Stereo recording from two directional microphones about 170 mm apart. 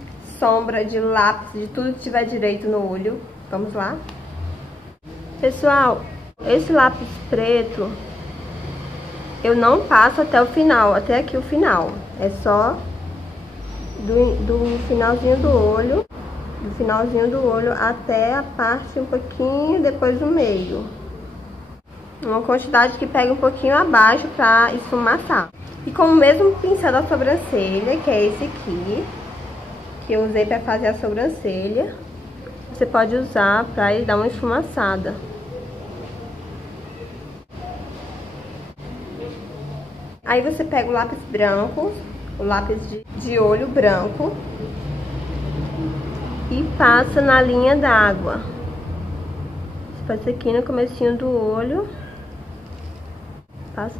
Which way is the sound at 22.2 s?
10° left (ahead or behind).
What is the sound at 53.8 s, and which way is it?
A woman's voice, 5° left (ahead or behind).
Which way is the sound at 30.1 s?
10° left (ahead or behind).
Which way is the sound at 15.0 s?
15° left (ahead or behind).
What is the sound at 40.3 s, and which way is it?
A woman's voice, 10° left (ahead or behind).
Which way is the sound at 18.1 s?
15° left (ahead or behind).